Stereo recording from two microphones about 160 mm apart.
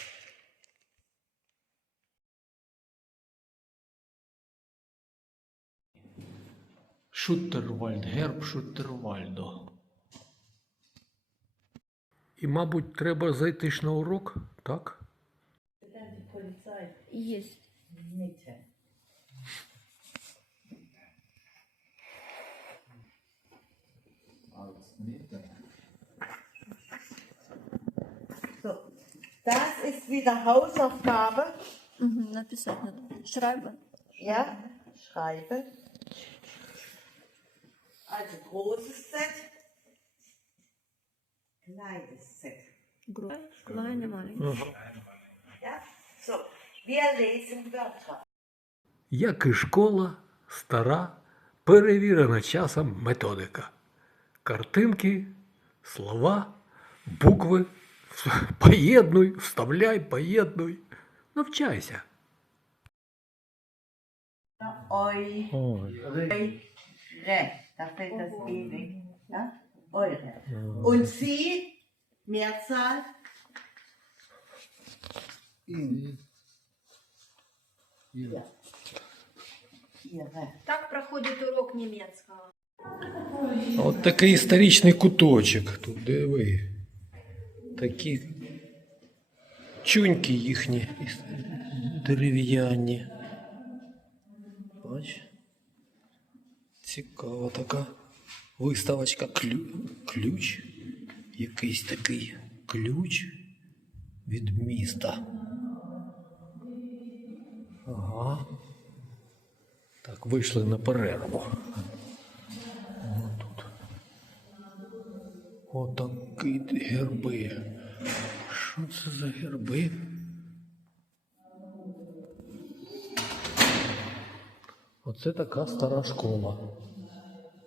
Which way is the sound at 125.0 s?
Centre (ahead or behind).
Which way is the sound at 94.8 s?
5° right (ahead or behind).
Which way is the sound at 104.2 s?
5° right (ahead or behind).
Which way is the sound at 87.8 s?
5° left (ahead or behind).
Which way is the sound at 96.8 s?
Centre (ahead or behind).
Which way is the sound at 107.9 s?
15° left (ahead or behind).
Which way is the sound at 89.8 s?
Centre (ahead or behind).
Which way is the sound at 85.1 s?
Centre (ahead or behind).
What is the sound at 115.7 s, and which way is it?
A man's voice, centre (ahead or behind).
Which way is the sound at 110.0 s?
5° right (ahead or behind).